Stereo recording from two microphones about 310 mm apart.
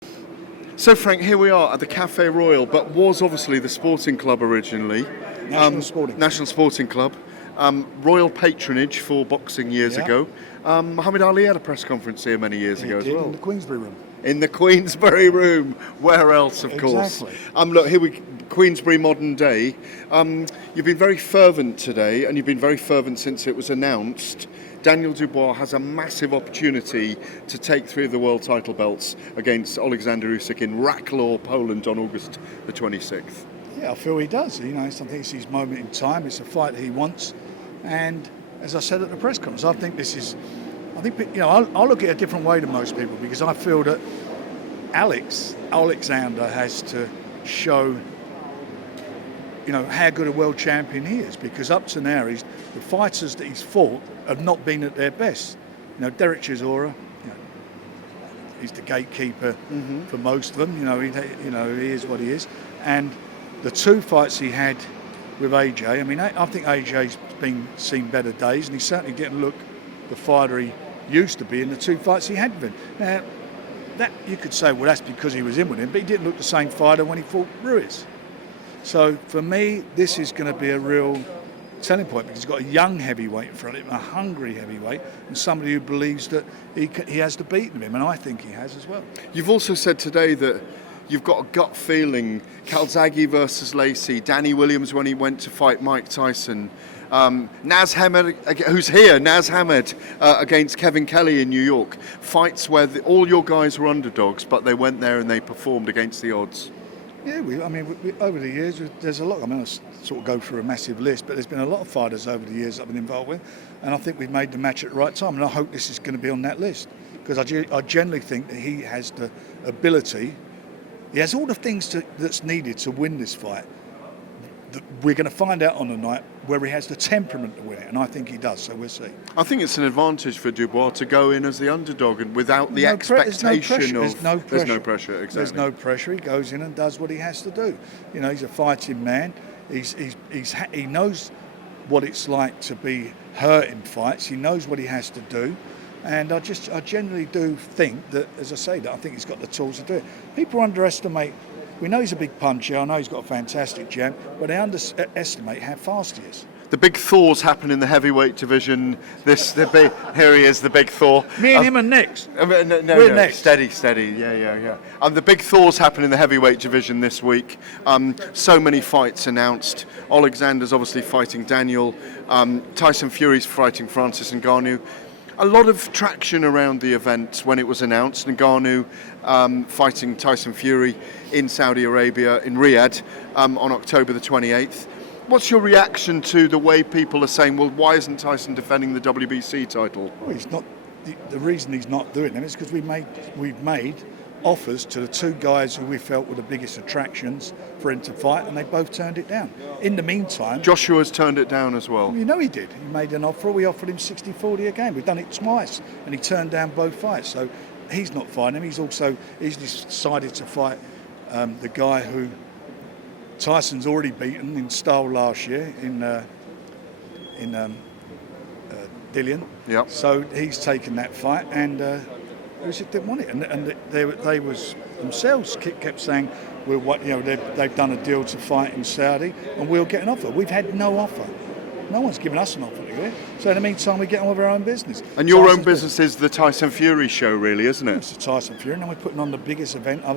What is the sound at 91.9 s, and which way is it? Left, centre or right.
A man's voice, left.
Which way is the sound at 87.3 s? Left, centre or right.
Right.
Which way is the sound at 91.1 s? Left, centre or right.
Left.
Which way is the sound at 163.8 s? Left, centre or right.
Left.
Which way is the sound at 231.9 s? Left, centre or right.
Right.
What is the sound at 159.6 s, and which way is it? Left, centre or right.
Speech, left.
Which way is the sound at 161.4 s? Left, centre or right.
Right.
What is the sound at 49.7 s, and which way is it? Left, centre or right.
Speech, right.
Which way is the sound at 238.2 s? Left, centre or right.
Right.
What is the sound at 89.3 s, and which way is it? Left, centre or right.
A man's voice, left.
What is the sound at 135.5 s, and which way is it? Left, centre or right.
Speech, right.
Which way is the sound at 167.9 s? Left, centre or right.
Left.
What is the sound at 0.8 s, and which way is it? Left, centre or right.
Speech, left.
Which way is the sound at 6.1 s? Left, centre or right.
Left.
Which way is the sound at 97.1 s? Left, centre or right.
Left.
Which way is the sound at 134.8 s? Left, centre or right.
Left.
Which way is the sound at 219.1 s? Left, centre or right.
Right.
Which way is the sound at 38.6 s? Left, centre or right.
Right.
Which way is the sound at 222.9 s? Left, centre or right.
Right.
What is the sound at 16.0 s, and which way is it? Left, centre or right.
Speech, left.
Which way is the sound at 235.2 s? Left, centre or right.
Left.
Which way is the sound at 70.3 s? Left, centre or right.
Right.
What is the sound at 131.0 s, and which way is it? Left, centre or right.
Speech, left.